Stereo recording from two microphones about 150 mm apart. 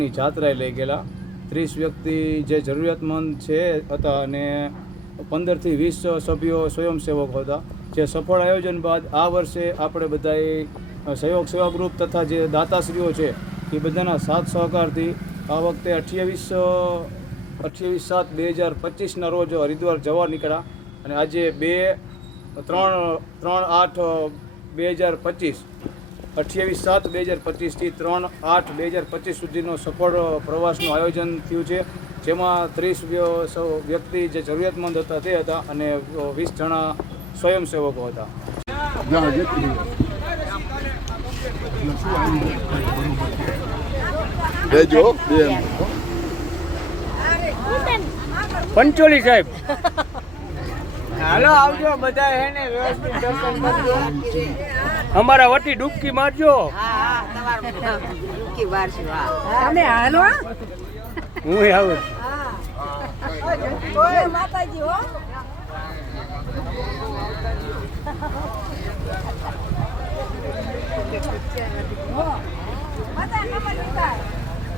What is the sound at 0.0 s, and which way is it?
Speech, 35° right (ahead or behind).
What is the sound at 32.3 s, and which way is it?
Speech, 35° right (ahead or behind).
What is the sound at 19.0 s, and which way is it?
A man's voice, 35° right (ahead or behind).